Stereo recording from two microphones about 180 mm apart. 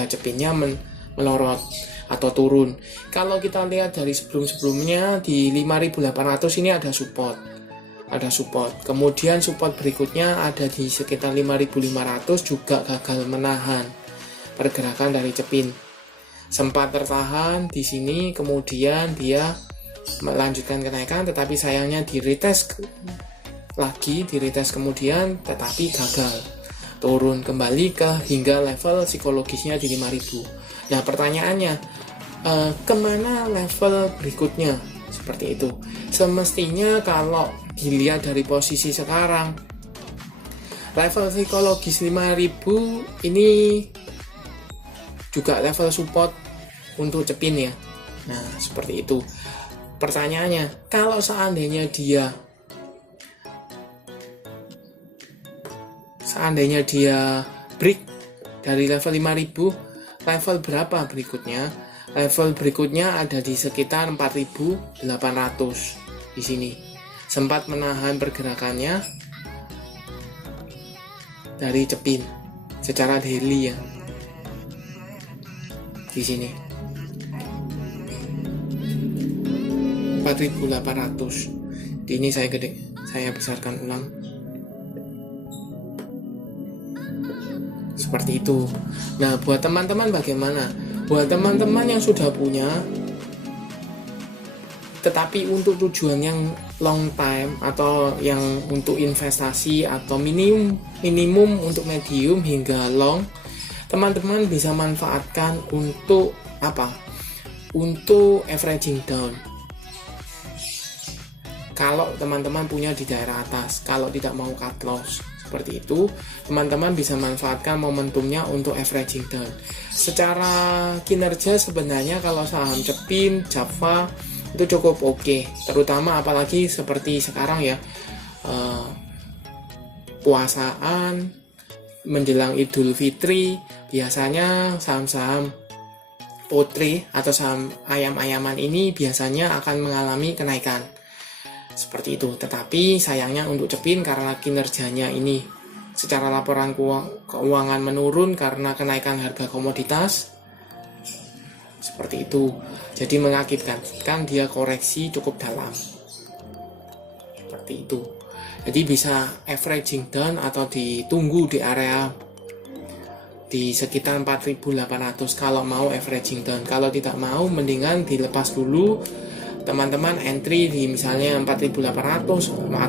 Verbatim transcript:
cepinnya melorot atau turun. Kalau kita lihat dari sebelum-sebelumnya di lima ribu delapan ratus ini ada support. Ada support. Kemudian support berikutnya ada di sekitar lima ribu lima ratus juga gagal menahan pergerakan dari cepin. Sempat tertahan di sini, kemudian dia melanjutkan kenaikan, tetapi sayangnya di retest lagi, di retest kemudian tetapi gagal turun kembali ke hingga level psikologisnya di lima ribu. Nah pertanyaannya, eh, kemana level berikutnya? Seperti itu. Semestinya kalau dilihat dari posisi sekarang, level psikologis lima ribu ini juga level support untuk cepin ya. Nah seperti itu. Pertanyaannya, kalau seandainya dia seandainya dia break dari level lima ribu, level berapa berikutnya? Level berikutnya ada di sekitar empat ribu delapan ratus di sini. Sempat menahan pergerakannya dari cepin secara daily ya. Di sini. empat ribu delapan ratus. Di ini saya gede, saya besarkan ulang. Seperti itu. Nah, buat teman-teman bagaimana? Buat teman-teman yang sudah punya, tetapi untuk tujuan yang long time atau yang untuk investasi atau minimum minimum untuk medium hingga long, teman-teman bisa manfaatkan untuk apa? Untuk averaging down. Kalau teman-teman punya di daerah atas, kalau tidak mau cut loss seperti itu, teman-teman bisa manfaatkan momentumnya untuk averaging down. Secara kinerja sebenarnya kalau saham cepin, Java itu cukup oke, okay. Terutama apalagi seperti sekarang ya, uh, puasaan menjelang Idul Fitri, biasanya saham-saham poultry atau saham ayam-ayaman ini biasanya akan mengalami kenaikan. Seperti itu, tetapi sayangnya untuk cepin karena kinerjanya ini secara laporan keuangan menurun karena kenaikan harga komoditas seperti itu, jadi mengakibatkan dia koreksi cukup dalam seperti itu. Jadi bisa averaging down atau ditunggu di area di sekitar empat ribu delapan ratus kalau mau averaging down. Kalau tidak mau mendingan dilepas dulu, teman-teman entry di misalnya empat ribu delapan ratus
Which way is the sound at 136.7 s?
35° left (ahead or behind).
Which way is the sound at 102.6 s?
35° left (ahead or behind).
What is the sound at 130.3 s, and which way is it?
Speech, 35° left (ahead or behind).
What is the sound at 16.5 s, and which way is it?
Speech, 35° left (ahead or behind).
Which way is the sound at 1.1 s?
35° left (ahead or behind).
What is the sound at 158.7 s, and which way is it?
Speech, 35° left (ahead or behind).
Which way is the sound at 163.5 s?
35° left (ahead or behind).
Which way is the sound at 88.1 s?
35° left (ahead or behind).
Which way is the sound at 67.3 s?
35° left (ahead or behind).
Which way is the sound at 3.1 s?
30° left (ahead or behind).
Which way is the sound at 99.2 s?
35° left (ahead or behind).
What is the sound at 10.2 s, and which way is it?
Speech, 35° left (ahead or behind).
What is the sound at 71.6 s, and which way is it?
Speech, 35° left (ahead or behind).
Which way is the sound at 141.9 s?
35° left (ahead or behind).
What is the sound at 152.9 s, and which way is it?
Speech, 35° left (ahead or behind).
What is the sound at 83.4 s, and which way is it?
Speech, 35° left (ahead or behind).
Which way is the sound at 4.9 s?
35° left (ahead or behind).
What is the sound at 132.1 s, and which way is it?
Speech, 35° left (ahead or behind).